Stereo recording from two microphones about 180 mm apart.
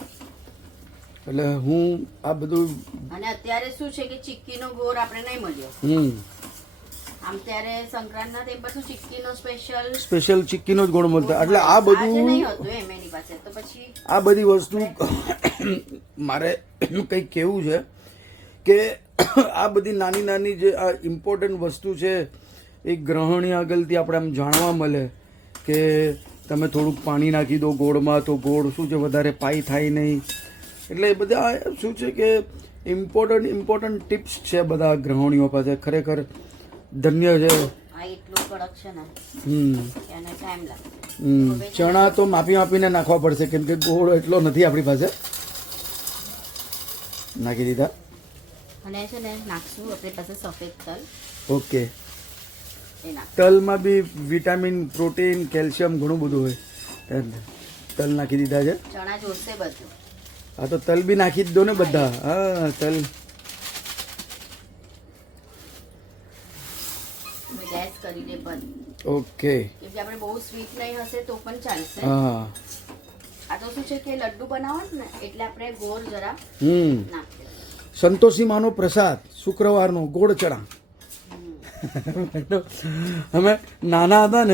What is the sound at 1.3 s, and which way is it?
Speech, 20° left (ahead or behind).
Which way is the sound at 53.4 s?
15° left (ahead or behind).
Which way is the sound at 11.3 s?
20° left (ahead or behind).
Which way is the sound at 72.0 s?
20° left (ahead or behind).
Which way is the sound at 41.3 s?
25° left (ahead or behind).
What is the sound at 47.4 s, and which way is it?
Speech, 20° left (ahead or behind).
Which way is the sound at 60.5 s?
15° left (ahead or behind).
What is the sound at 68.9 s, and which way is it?
Speech, 20° left (ahead or behind).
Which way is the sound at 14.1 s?
15° left (ahead or behind).